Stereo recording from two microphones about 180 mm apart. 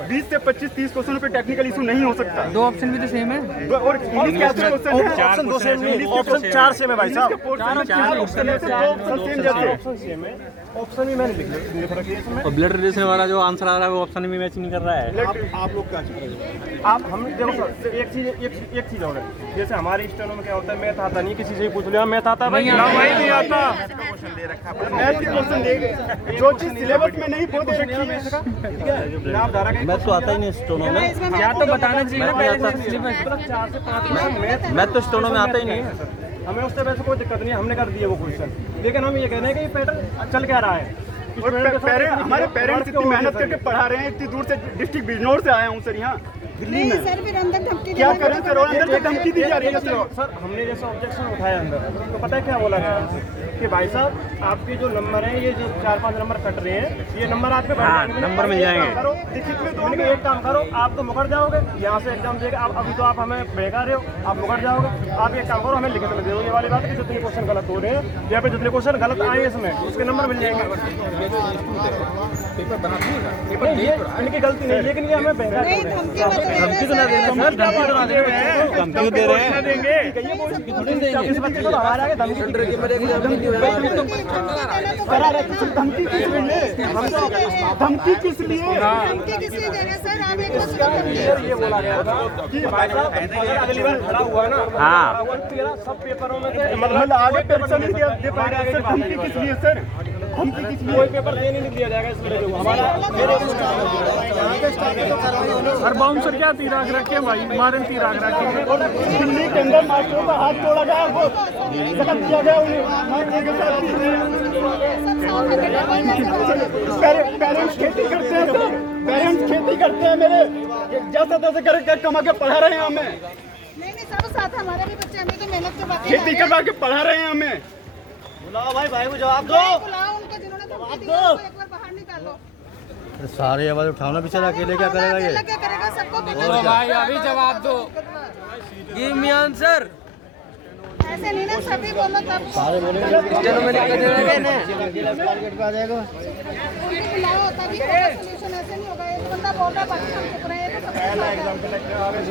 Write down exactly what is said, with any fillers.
बीस से पच्चीस तीस क्वेश्चन पे टेक्निकल इशू नहीं हो सकता। दो ऑप्शन भी तो सेम है और इंग्लिश के ऑप्शन ऑप्शन दो सेम नहीं, ऑप्शन चार सेम है भाई साहब। चार ऑप्शन है, दो ऑप्शन सेम जैसे ऑप्शन भी मैंने लिख लिया। और ब्लड रिलेशन वाला जो आंसर आ रहा है वो ऑप्शन में मैच नहीं कर रहा है। आप, आप लोग क्या चाहिए? आप हम देखो सर एक चीज एक एक चीज और है, जैसे हमारे स्टैंडो में क्या होता है, मैथ आता नहीं, किसी से पूछ लिया मैथ आता है भाई ना, वही नहीं आता। क्वेश्चन दे रखा है, मैथ के क्वेश्चन दे जो चीज सिलेबस में नहीं वो दे रखी है, ठीक है। नाम धारा का मैथ तो आता ही नहीं स्टैंडो में, या तो बताना चाहिए ना पहले से सिलेबस। चार से पाँच मैथ तो स्टैंडो में आता ही नहीं है। हमें उससे वैसे कोई दिक्कत नहीं है, हमने कर दिए वो क्वेश्चन, लेकिन हम ये कह रहे हैं कि ये पैटर्न चल क्या रहा है। और पेरेंट्स हमारे पेरेंट्स इतनी मेहनत करके पढ़ा रहे हैं, इतनी दूर से डिस्ट्रिक्ट बिजनौर से आया हूँ सर यहाँ दिल्ली में। सर फिर अंदर धमकी क्या करें सर, और अंदर धमकी दी जा रही है सर। हमने जैसे ऑब्जेक्शन उठाया अंदर तो पता है क्या बोला गया कि भाई साहब आपके जो नंबर हैं, ये जो चार पांच नंबर कट रहे हैं, ये नंबर आपके नंबर मिल जाएंगे। तो एक काम करो, आप तो मुकर जाओगे यहाँ से एग्जाम देगा। आप अभी तो आप हमें बेकार रहे हो, आप मुकर जाओगे। आप एक काम करो, हमें लिखित में दे दो ये वाली बात है कि जितने क्वेश्चन गलत हो रहे हैं या फिर जितने क्वेश्चन गलत आए इसमें उसके नंबर मिल जाएंगे। इनकी गलती नहीं, लेकिन ये हमें बेकार धमकी तो ना देना सर, धमकी तो ना दे रहे हैं, धमकी दे रहे हैं देंगे थोड़ी देंगे इस बच्चे को हमारे आगे धमकी धमकी करा रहे हैं। धमकी किस लिए, हम धमकी किस लिए धमकी किस लिए दे रहे हैं सर? आप एक ये बोला गया था कि भाई साहब अगर अगली बार खड़ा हुआ ना, हां सब पेपरों में से मतलब आगे पेपर नहीं दे पाएगा। सर धमकी किस लिए सर? धमकी किस लिए? कोई पेपर देने नहीं दिया जाएगा इसमें। हमारा मेरे हर बाउंसर क्या तीराग रखे भाई, हमारे तीराग रखे दिल्ली के अंदर मास्टरों का हाथ तोड़ा गया, वो जख्म किया गया उन्हें। पेरेंट्स खेती करते हैं सर, पेरेंट्स खेती करते हैं मेरे, जैसा तैसा करके कमा के पढ़ा रहे हैं हमें। नहीं नहीं सब साथ हमारे भी बच्चे, हमें तो मेहनत करवा के खेती करवा के पढ़ा रहे हैं हमें। बुलाओ भाई, भाई को जवाब दो, बुलाओ उनको जिन्होंने जवाब दो, एक बार बाहर निकालो। सारे आवाज उठाना बेचारा अकेले क्या करेगा ये? क्या करेगा सबको बोलो भाई, अभी जवाब दो। Give me answer. ऐसे नहीं ना, सभी बोलो तब सारे बोलेंगे। चलो मैं लिख के दे रहा हूं ना, टारगेट पे आ जाएगा। बुलाओ तभी सॉल्यूशन, ऐसे नहीं होगा। एक बंदा बोल रहा है बाकी हम चुप रहे हैं तो सब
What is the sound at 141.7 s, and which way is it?
Speech, 20° right (ahead or behind).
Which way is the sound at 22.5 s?
25° left (ahead or behind).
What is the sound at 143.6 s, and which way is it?
Speech, 20° right (ahead or behind).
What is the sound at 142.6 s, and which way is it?
Speech, 35° right (ahead or behind).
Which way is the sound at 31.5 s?
15° left (ahead or behind).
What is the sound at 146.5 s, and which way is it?
Speech, 60° left (ahead or behind).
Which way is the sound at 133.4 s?
10° left (ahead or behind).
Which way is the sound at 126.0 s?
25° left (ahead or behind).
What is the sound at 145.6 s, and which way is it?
Speech, 20° right (ahead or behind).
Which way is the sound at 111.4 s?
30° left (ahead or behind).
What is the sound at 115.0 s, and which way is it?
Speech, 30° left (ahead or behind).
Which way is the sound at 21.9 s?
10° left (ahead or behind).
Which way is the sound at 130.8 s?
30° left (ahead or behind).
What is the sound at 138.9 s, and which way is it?
Speech, 45° left (ahead or behind).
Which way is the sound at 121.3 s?
25° left (ahead or behind).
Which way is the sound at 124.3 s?
5° left (ahead or behind).